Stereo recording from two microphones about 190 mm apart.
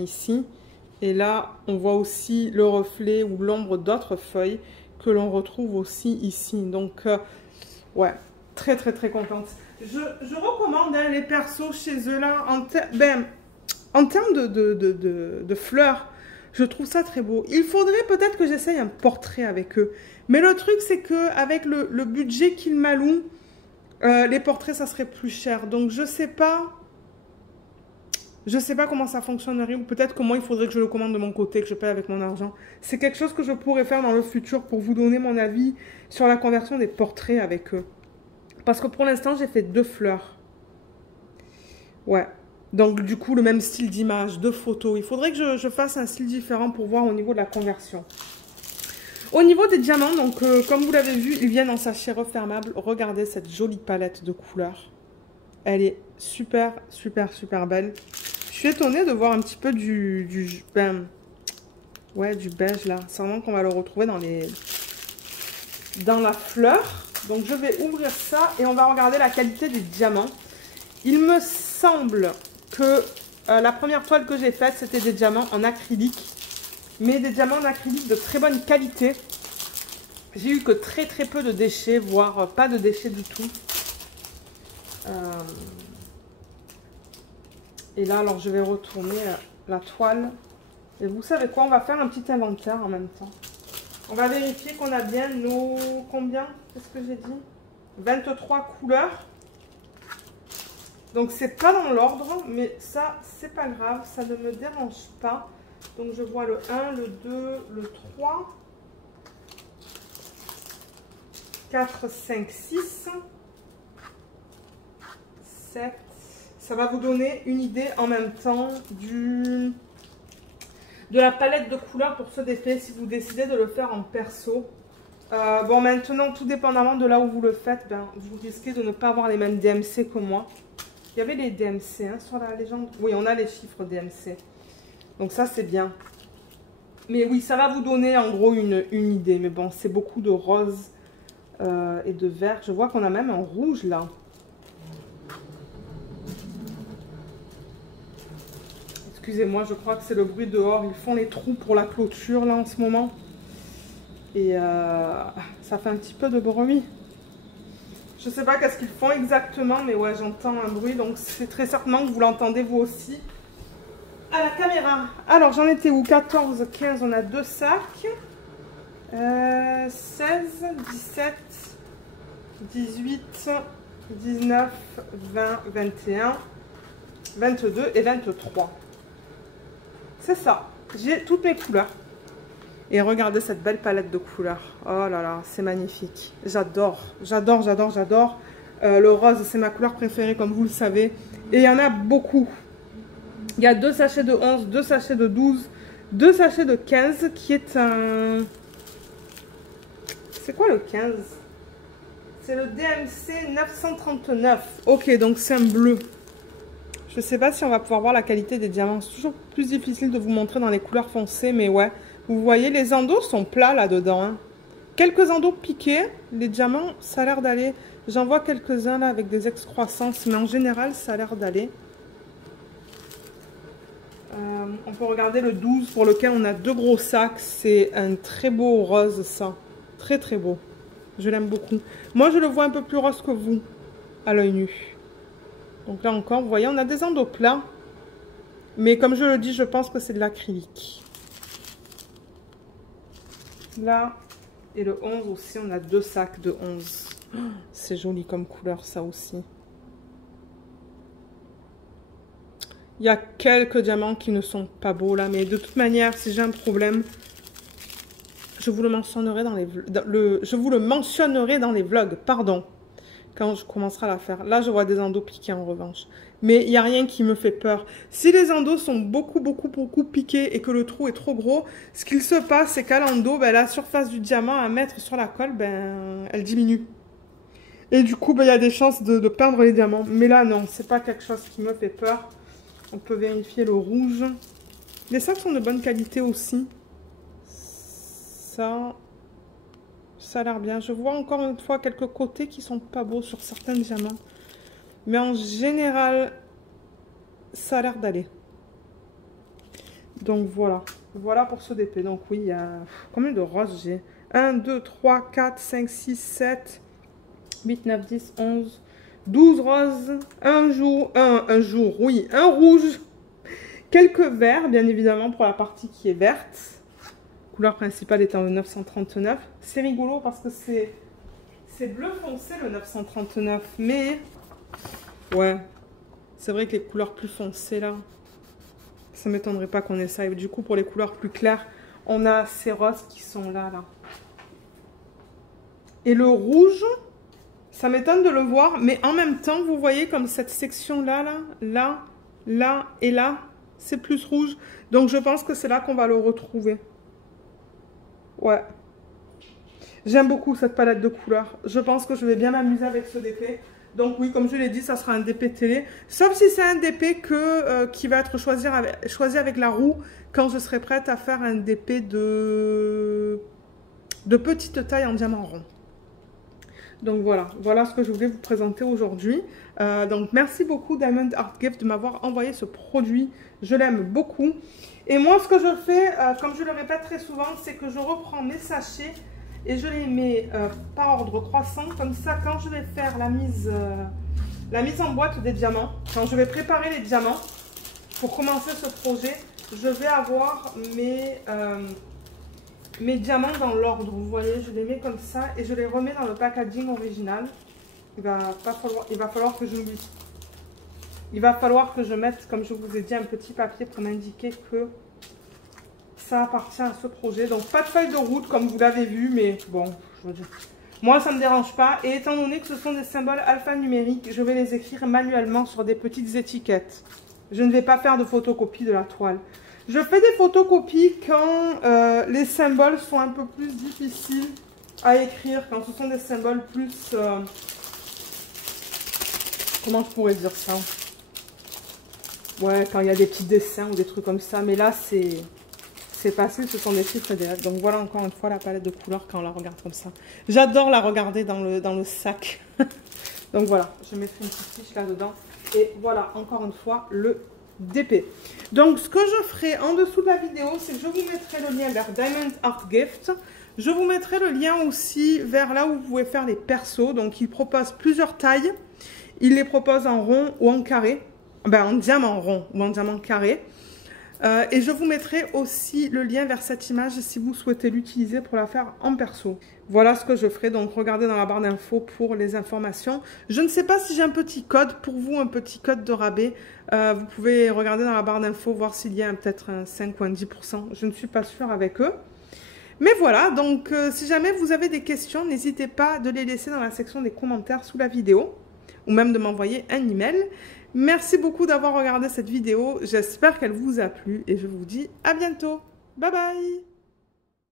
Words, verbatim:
ici. Et là, on voit aussi le reflet ou l'ombre d'autres feuilles que l'on retrouve aussi ici. Donc, euh, ouais, très, très, très contente. Je, je recommande hein, les persos chez eux là. En, ter ben, en termes de, de, de, de, de fleurs, je trouve ça très beau. Il faudrait peut-être que j'essaye un portrait avec eux. Mais le truc, c'est qu'avec le, le budget qu'ils m'allouent, euh, les portraits, ça serait plus cher. Donc, je sais pas... Je ne sais pas comment ça fonctionnerait ou peut-être comment il faudrait que je le commande de mon côté, que je paye avec mon argent. C'est quelque chose que je pourrais faire dans le futur pour vous donner mon avis sur la conversion des portraits avec eux. Parce que pour l'instant, j'ai fait deux fleurs. Ouais. Donc, du coup, le même style d'image, deux photos. Il faudrait que je, je fasse un style différent pour voir au niveau de la conversion. Au niveau des diamants, donc, euh, comme vous l'avez vu, ils viennent en sachet refermable. Regardez cette jolie palette de couleurs. Elle est super, super, super belle. Je suis étonnée de voir un petit peu du, du, ben, ouais, du beige là. Sûrement qu'on va le retrouver dans, les, dans la fleur. Donc je vais ouvrir ça et on va regarder la qualité des diamants. Il me semble que euh, la première toile que j'ai faite, c'était des diamants en acrylique. Mais des diamants en acrylique de très bonne qualité. J'ai eu que très très peu de déchets, voire pas de déchets du tout. Euh... Et là, alors je vais retourner la, la toile. Et vous savez quoi? On va faire un petit inventaire en même temps. On va vérifier qu'on a bien nos... Combien? Qu'est-ce que j'ai dit? vingt-trois couleurs. Donc, c'est pas dans l'ordre, mais ça, c'est pas grave. Ça ne me dérange pas. Donc, je vois le un, le deux, le trois, quatre, cinq, six, sept. Ça va vous donner une idée en même temps du, de la palette de couleurs pour ce défait si vous décidez de le faire en perso. Euh, bon, maintenant, tout dépendamment de là où vous le faites, ben, vous risquez de ne pas avoir les mêmes D M C que moi. Il y avait les D M C hein, sur la légende. Oui, on a les chiffres D M C. Donc ça, c'est bien. Mais oui, ça va vous donner en gros une, une idée. Mais bon, c'est beaucoup de rose euh, et de vert. Je vois qu'on a même un rouge là. Excusez-moi, je crois que c'est le bruit dehors. Ils font les trous pour la clôture là en ce moment. Et euh, ça fait un petit peu de bruit. Je ne sais pas qu'est-ce qu'ils font exactement, mais ouais, j'entends un bruit. Donc c'est très certainement que vous l'entendez vous aussi à la caméra. Alors j'en étais où? quatorze, quinze, on a deux sacs. Euh, seize, dix-sept, dix-huit, dix-neuf, vingt, vingt et un, vingt-deux et vingt-trois. C'est ça, j'ai toutes mes couleurs. Et regardez cette belle palette de couleurs. Oh là là, c'est magnifique. J'adore, j'adore, j'adore, j'adore. Euh, le rose, c'est ma couleur préférée, comme vous le savez. Et il y en a beaucoup. Il y a deux sachets de onze, deux sachets de douze, deux sachets de quinze, qui est un... C'est quoi le quinze? C'est le D M C neuf cent trente-neuf. Ok, donc c'est un bleu. Je ne sais pas si on va pouvoir voir la qualité des diamants. C'est toujours plus difficile de vous montrer dans les couleurs foncées, mais ouais. Vous voyez, les endos sont plats là-dedans. Hein. Quelques endos piqués. Les diamants, ça a l'air d'aller. J'en vois quelques-uns là avec des excroissances, mais en général, ça a l'air d'aller. Euh, on peut regarder le douze pour lequel on a deux gros sacs. C'est un très beau rose, ça. Très, très beau. Je l'aime beaucoup. Moi, je le vois un peu plus rose que vous, à l'œil nu. Donc là encore, vous voyez, on a des endos plats. Mais comme je le dis, je pense que c'est de l'acrylique. Là, et le onze aussi, on a deux sacs de onze. Oh, c'est joli comme couleur, ça aussi. Il y a quelques diamants qui ne sont pas beaux là, mais de toute manière, si j'ai un problème, je vous le mentionnerai dans les dans le, je vous le mentionnerai dans les vlogs, pardon, quand je commencerai à la faire. Là, je vois des endos piqués en revanche, mais il n'y a rien qui me fait peur. Si les endos sont beaucoup, beaucoup, beaucoup piqués et que le trou est trop gros, ce qu'il se passe, c'est qu'à l'endo, ben, la surface du diamant à mettre sur la colle, ben, elle diminue. Et du coup, ben, il y a des chances de, de perdre les diamants. Mais là, non, c'est pas quelque chose qui me fait peur. On peut vérifier le rouge. Les sacs sont de bonne qualité aussi. Ça, ça a l'air bien. Je vois encore une fois quelques côtés qui sont pas beaux sur certains diamants. Mais en général, ça a l'air d'aller. Donc voilà. Voilà pour ce D P. Donc oui, il y a... Combien de roses j'ai? un, deux, trois, quatre, cinq, six, sept, huit, neuf, dix, onze... douze roses, un jour, un, un jour, oui, un rouge, quelques verts, bien évidemment, pour la partie qui est verte. Couleur principale étant le neuf cent trente-neuf. C'est rigolo parce que c'est bleu foncé le neuf cent trente-neuf, mais ouais, c'est vrai que les couleurs plus foncées là, ça ne m'étonnerait pas qu'on essaye. Du coup, pour les couleurs plus claires, on a ces roses qui sont là, là. Et le rouge... Ça m'étonne de le voir, mais en même temps, vous voyez comme cette section-là, là, là, là et là, c'est plus rouge. Donc, je pense que c'est là qu'on va le retrouver. Ouais. J'aime beaucoup cette palette de couleurs. Je pense que je vais bien m'amuser avec ce D P. Donc, oui, comme je l'ai dit, ça sera un D P télé. Sauf si c'est un D P que, euh, qui va être choisi avec, choisi avec la roue quand je serai prête à faire un D P de, de petite taille en diamant rond. Donc voilà, voilà ce que je voulais vous présenter aujourd'hui. Euh, donc merci beaucoup Diamond Art Gift de m'avoir envoyé ce produit. Je l'aime beaucoup. Et moi ce que je fais, euh, comme je le répète très souvent, c'est que je reprends mes sachets et je les mets euh, par ordre croissant. Comme ça, quand je vais faire la mise, euh, la mise en boîte des diamants, quand je vais préparer les diamants pour commencer ce projet, je vais avoir mes... Euh, mes diamants dans l'ordre, vous voyez, je les mets comme ça et je les remets dans le packaging original. Il va pas falloir, il va falloir que je il va falloir que je mette, comme je vous ai dit, un petit papier pour m'indiquer que ça appartient à ce projet. Donc pas de feuille de route comme vous l'avez vu, mais bon, je veux dire, moi ça me dérange pas. Et étant donné que ce sont des symboles alphanumériques, je vais les écrire manuellement sur des petites étiquettes. Je ne vais pas faire de photocopie de la toile. Je fais des photocopies quand euh, les symboles sont un peu plus difficiles à écrire, quand ce sont des symboles plus... Euh, comment je pourrais dire ça? Ouais, quand il y a des petits dessins ou des trucs comme ça. Mais là, c'est facile, ce sont des chiffres et des lettres. Donc voilà encore une fois la palette de couleurs quand on la regarde comme ça. J'adore la regarder dans le, dans le sac. Donc voilà, je mettrai une petite fiche là-dedans. Et voilà, encore une fois, le D P. Donc ce que je ferai en dessous de la vidéo, c'est que je vous mettrai le lien vers Diamond Art Gift. Je vous mettrai le lien aussi vers là où vous pouvez faire les persos. Donc il propose plusieurs tailles. Il les propose en rond ou en carré. Ben en diamant rond ou en diamant carré. Euh, et je vous mettrai aussi le lien vers cette image si vous souhaitez l'utiliser pour la faire en perso. Voilà ce que je ferai, donc regardez dans la barre d'infos pour les informations. Je ne sais pas si j'ai un petit code pour vous, un petit code de rabais. Euh, vous pouvez regarder dans la barre d'infos, voir s'il y a peut-être un cinq ou un dix pour cent. Je ne suis pas sûre avec eux. Mais voilà, donc euh, si jamais vous avez des questions, n'hésitez pas de les laisser dans la section des commentaires sous la vidéo. Ou même de m'envoyer un email. Merci beaucoup d'avoir regardé cette vidéo. J'espère qu'elle vous a plu et je vous dis à bientôt. Bye bye!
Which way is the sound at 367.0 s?
70° left (ahead or behind).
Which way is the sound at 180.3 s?
75° left (ahead or behind).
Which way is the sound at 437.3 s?
80° left.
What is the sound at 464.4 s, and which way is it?
A man's voice, 50° left (ahead or behind).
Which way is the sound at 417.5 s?
65° left (ahead or behind).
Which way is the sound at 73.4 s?
75° left (ahead or behind).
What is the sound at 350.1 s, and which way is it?
Speech, 65° left (ahead or behind).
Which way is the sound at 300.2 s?
70° left (ahead or behind).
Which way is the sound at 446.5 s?
75° left (ahead or behind).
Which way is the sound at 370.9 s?
60° left (ahead or behind).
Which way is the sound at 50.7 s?
65° left (ahead or behind).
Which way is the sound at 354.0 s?
70° left (ahead or behind).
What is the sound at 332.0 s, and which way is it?
Speech, 75° left (ahead or behind).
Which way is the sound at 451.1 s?
55° left (ahead or behind).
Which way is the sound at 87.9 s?
70° left (ahead or behind).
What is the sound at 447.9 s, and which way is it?
Speech, 70° left (ahead or behind).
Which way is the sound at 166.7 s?
70° left (ahead or behind).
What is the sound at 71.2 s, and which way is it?
Speech, 75° left (ahead or behind).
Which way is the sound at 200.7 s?
70° left (ahead or behind).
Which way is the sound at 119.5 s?
70° left (ahead or behind).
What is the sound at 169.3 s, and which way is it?
A woman's voice, 70° left (ahead or behind).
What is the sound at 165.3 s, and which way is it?
Speech, 65° left (ahead or behind).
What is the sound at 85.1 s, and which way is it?
Speech, 60° left (ahead or behind).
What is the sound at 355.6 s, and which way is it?
Speech, 45° left (ahead or behind).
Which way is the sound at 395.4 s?
65° left (ahead or behind).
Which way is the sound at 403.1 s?
55° left (ahead or behind).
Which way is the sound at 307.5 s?
75° left (ahead or behind).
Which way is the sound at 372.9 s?
60° left (ahead or behind).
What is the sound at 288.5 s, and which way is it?
Speech, 30° left (ahead or behind).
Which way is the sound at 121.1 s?
45° left (ahead or behind).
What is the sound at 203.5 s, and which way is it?
A woman's voice, 70° left (ahead or behind).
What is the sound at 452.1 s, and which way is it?
Speech, 65° left (ahead or behind).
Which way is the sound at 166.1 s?
90° left.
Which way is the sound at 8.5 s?
65° left (ahead or behind).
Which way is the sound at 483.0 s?
55° left (ahead or behind).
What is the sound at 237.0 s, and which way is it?
Speech, 30° left (ahead or behind).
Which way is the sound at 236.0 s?
25° left (ahead or behind).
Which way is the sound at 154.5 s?
80° left.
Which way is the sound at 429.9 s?
70° left (ahead or behind).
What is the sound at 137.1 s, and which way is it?
Speech, 60° left (ahead or behind).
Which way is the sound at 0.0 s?
25° left (ahead or behind).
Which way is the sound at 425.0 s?
75° left (ahead or behind).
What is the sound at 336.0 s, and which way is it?
A woman's voice, 70° left (ahead or behind).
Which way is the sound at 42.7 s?
60° left (ahead or behind).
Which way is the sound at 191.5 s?
65° left (ahead or behind).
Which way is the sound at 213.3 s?
30° left (ahead or behind).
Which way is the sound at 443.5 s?
60° left (ahead or behind).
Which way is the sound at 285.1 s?
45° left (ahead or behind).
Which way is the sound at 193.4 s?
75° left (ahead or behind).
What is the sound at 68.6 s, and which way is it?
Speech, 70° left (ahead or behind).